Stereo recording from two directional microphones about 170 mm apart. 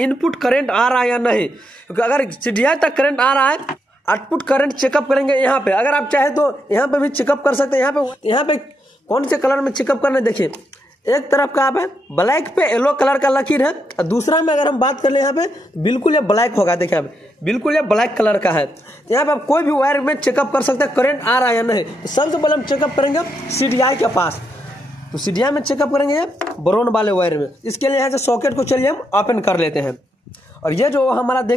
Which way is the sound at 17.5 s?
Centre (ahead or behind).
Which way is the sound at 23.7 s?
15° left (ahead or behind).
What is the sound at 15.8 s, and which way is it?
A man's voice, 25° left (ahead or behind).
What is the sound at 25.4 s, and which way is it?
A man's voice, 25° left (ahead or behind).